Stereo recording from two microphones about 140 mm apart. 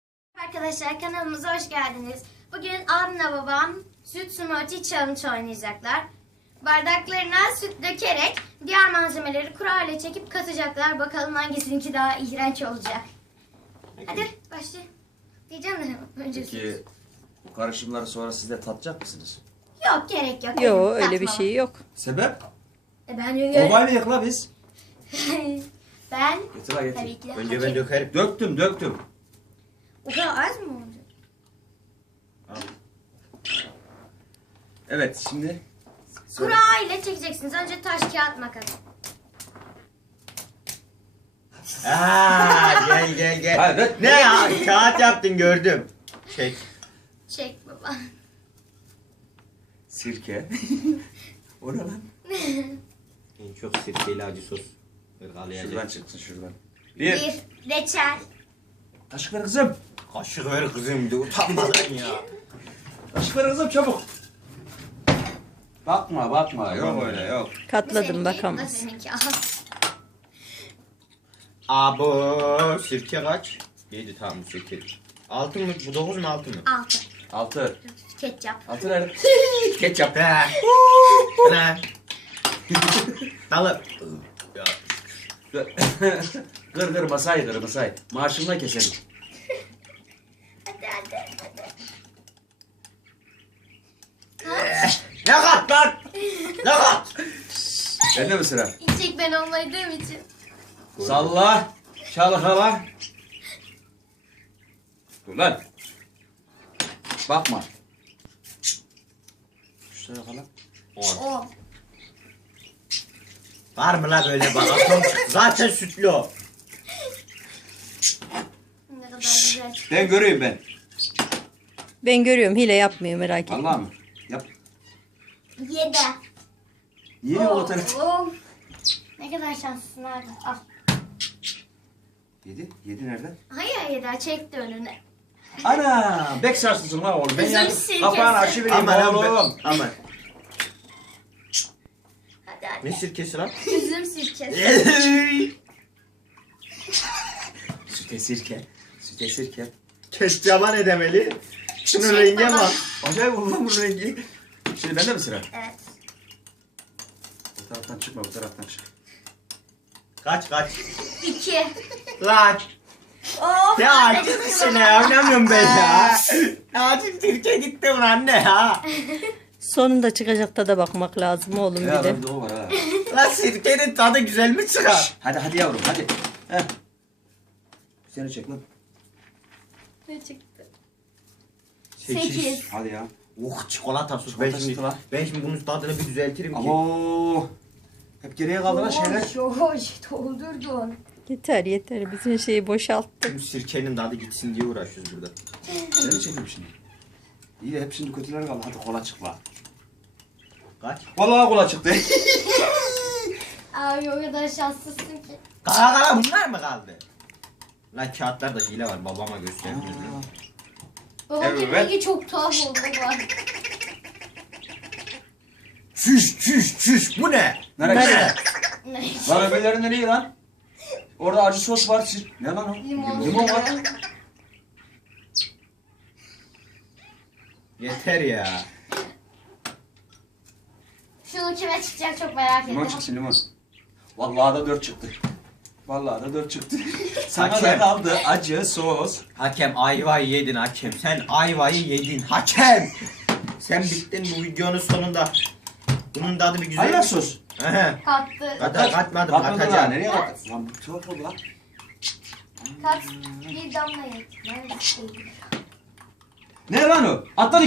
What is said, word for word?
Arkadaşlar kanalımıza hoş geldiniz. Bugün abimle babam süt smoothie challenge oynayacaklar. Bardaklarına süt dökerek diğer malzemeleri kurayla çekip katacaklar. Bakalım hangisininki daha iğrenç olacak. Hadi başla. Diyeceğim de önce Peki süt. Bu karışımları sonra siz de tatacak mısınız? Yok, gerek yok. Yok, öyle bir şey yok. Sebep? E ben Obayla yakla biz. Ben getir ha, getir. Tabii ki de önce ben dökerim. Döktüm döktüm. O kadar az mı olacak? Evet şimdi kura ile çekeceksiniz. Önce taş kağıt makas. Aa, gel gel gel. Hayır, ne ya? Kağıt yaptın gördüm. Çek. Çek baba. Sirke. O ne lan? En çok sirkeyle acı sos. Şuradan çıksın şuradan. Bir. Bir. Reçel. Kaşık ver kızım. Kaşık ver kızım de utanmadan ya. Kaşık ver kızım çabuk. Bakma bakma yok öyle yok. Katladım bakamaz. Abo sirke kaç? Yedi tamam bu sirke. Altı mı? Bu dokuz mu altı mı? Altı. Altı. Ketçap. Altı nerede? Ketçap. He. Ne? Dalı. Ya. Kır kır masayı kır masayı. Maaşımla keselim. Hadi hadi hadi. Ne kat lan? Ne kat? Bende mi sıra? İçecek ben olmadığım için. Salla. Çalkala. Dur lan. Bakma. Şuraya falan. On. Var mı la böyle bak? Zaten sütlü o. Ne kadar güzel. Ben göreyim ben. Ben görüyorum. Hile yapmıyor merak etme. Vallahi mi? Yap. Yedi. Yedi o tarafı. Ne kadar şanslısın abi. Al. Yedi? Yedi nerede? Hayır yedi. Çekti önüne. Ana! Bek şanslısın ha oğlum. Ben yani kapağını açıvereyim oğlum. Aman. Hadi hadi. Ne sirkesi lan? Üzüm sirkesi. Süte sirke. Süte sirke. Ketçaba ne demeli? Şunun rengi bak. Acayip olur mu bu rengi? Şimdi bende mi sıra? Evet. Bu taraftan çıkma, bu taraftan çık. Kaç kaç? İki. Lan. Oh, ya acıksın ya, oynamıyorum ben ya. Acım sirke gitti mi anne ya? Sonunda çıkacak tada bakmak lazım oğlum ya bir de. Bir de o var ha. Lan sirkenin tadı güzel mi çıkar? Hadi hadi yavrum hadi. Heh. Seni çek lan. Ne çıktı? Sekiz. Hadi ya. Oh çikolata sus. Ben şimdi, ben şimdi bunun tadını bir düzeltirim ki. Abo. Hep geriye kaldı lan şeyler. Hoş doldurdun. Yeter yeter. Bizim şeyi boşalttık. Bu sirkenin tadı gitsin diye uğraşıyoruz burada. Seni çekeyim şimdi. İyi de hep şimdi kötüler kaldı. Hadi kola çık lan. Kaç? Vallahi kola çıktı. Abi o kadar şanslısın ki. Kara kara bunlar mı kaldı? Lan kağıtlarda hile var. Babama gösterdim. Baba evet. Rengi çok tuhaf oldu baba. Çüş çüş çüş bu ne? Nereye? Lan öbürleri nereye lan? Orada acı sos var. Ne lan o? Limon, Limon var. Yeter ya. Şunu kime çıkacak çok merak ediyorum. Limon çıksın limon. Vallahi da dört çıktı. Vallahi da dört çıktı. Sana da kaldı acı sos. Hakem ayvayı yedin hakem. Sen ayvayı yedin hakem. Sen bittin bu videonun sonunda. Bunun tadı bir güzel. Ayva sos. Kattı. Kattı katmadım katacağım. Nereye kattı? Lan bu çok oldu lan. Kat bir damla yedi. Ne lan o? Atla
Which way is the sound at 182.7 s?
5° right (ahead or behind).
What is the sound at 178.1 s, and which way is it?
Speech, 10° right (ahead or behind).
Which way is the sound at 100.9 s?
5° right (ahead or behind).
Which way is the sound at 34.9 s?
10° right (ahead or behind).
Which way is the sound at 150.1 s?
15° left (ahead or behind).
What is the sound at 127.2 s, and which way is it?
Speech, centre (ahead or behind).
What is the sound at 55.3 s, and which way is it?
Speech, 5° left (ahead or behind).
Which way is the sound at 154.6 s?
10° right (ahead or behind).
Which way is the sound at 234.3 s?
5° left (ahead or behind).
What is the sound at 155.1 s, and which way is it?
Speech, 5° right (ahead or behind).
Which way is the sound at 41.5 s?
Centre (ahead or behind).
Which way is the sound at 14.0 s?
5° left (ahead or behind).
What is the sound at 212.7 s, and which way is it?
Cat, centre (ahead or behind).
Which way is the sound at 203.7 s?
30° left (ahead or behind).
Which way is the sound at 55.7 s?
15° right (ahead or behind).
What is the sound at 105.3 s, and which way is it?
Speech, centre (ahead or behind).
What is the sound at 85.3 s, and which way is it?
Speech, 10° right (ahead or behind).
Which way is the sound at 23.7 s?
25° right (ahead or behind).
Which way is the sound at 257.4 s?
5° left (ahead or behind).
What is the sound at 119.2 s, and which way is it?
Speech, centre (ahead or behind).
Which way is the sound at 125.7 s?
Centre (ahead or behind).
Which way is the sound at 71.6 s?
10° left (ahead or behind).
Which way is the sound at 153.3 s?
10° right (ahead or behind).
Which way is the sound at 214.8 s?
5° right (ahead or behind).